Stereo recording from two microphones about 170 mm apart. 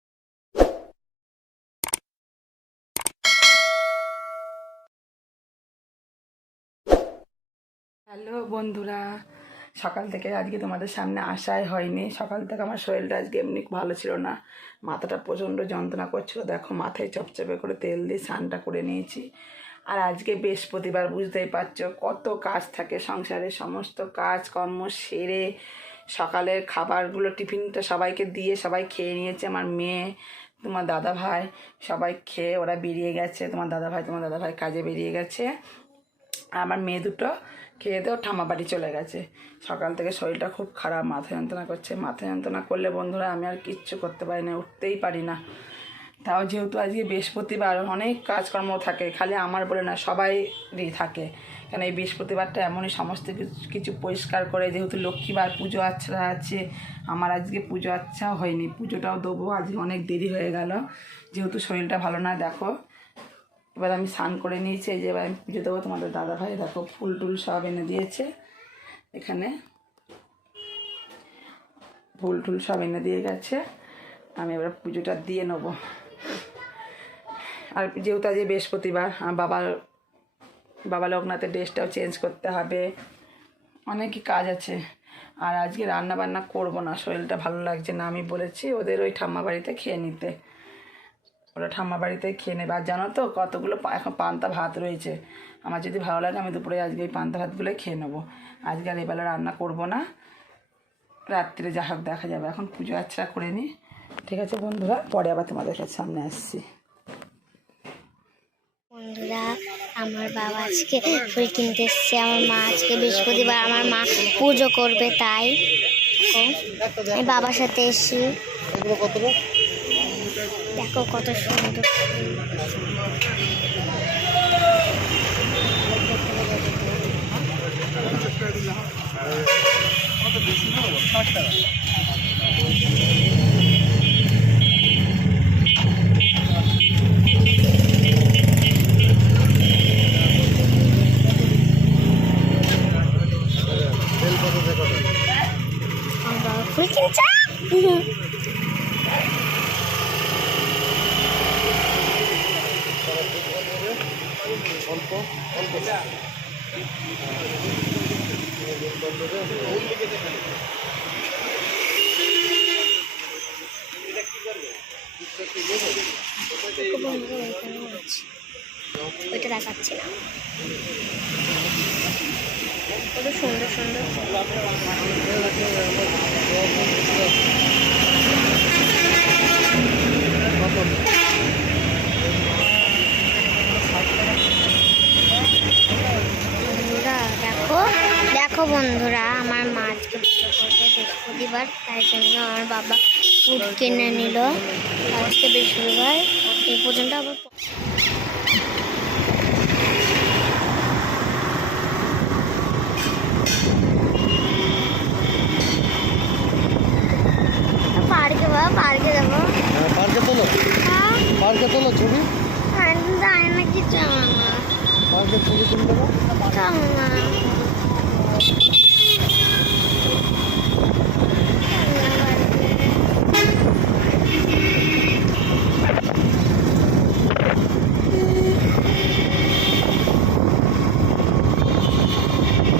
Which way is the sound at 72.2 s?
15° left (ahead or behind).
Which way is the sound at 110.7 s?
20° left (ahead or behind).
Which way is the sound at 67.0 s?
30° left (ahead or behind).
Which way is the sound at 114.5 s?
Centre (ahead or behind).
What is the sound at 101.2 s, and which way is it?
Speech, centre (ahead or behind).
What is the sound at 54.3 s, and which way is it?
Speech, 10° left (ahead or behind).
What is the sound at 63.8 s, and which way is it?
Speech, 15° left (ahead or behind).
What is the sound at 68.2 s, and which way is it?
Speech, 50° left (ahead or behind).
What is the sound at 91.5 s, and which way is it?
Speech, 5° left (ahead or behind).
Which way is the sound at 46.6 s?
5° left (ahead or behind).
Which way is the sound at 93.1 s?
Centre (ahead or behind).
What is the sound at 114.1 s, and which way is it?
Speech, 20° right (ahead or behind).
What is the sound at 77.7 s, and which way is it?
Speech, 5° left (ahead or behind).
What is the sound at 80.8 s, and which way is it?
Speech, 10° left (ahead or behind).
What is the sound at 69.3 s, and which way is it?
Speech, 65° left (ahead or behind).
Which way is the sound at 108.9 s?
5° left (ahead or behind).